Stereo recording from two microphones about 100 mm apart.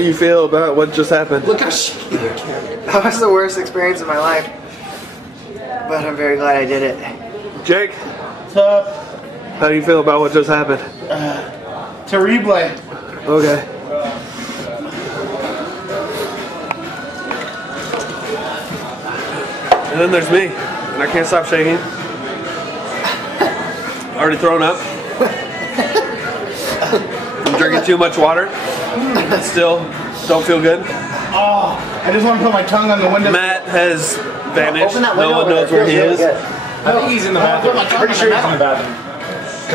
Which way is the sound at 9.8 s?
30° right (ahead or behind).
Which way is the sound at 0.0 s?
35° right (ahead or behind).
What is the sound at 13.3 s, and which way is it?
A man's voice, 30° right (ahead or behind).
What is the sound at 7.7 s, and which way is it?
A man's voice, 30° right (ahead or behind).